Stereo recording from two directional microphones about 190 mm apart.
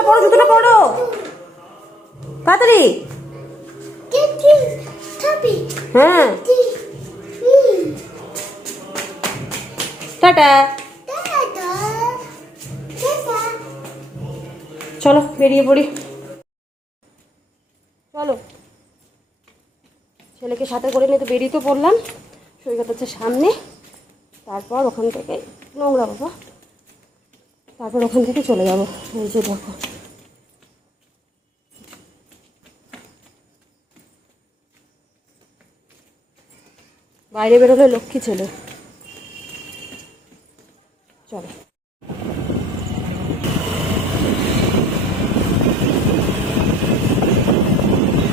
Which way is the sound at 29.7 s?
25° right (ahead or behind).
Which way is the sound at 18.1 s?
15° right (ahead or behind).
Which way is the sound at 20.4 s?
5° right (ahead or behind).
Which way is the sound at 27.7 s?
Centre (ahead or behind).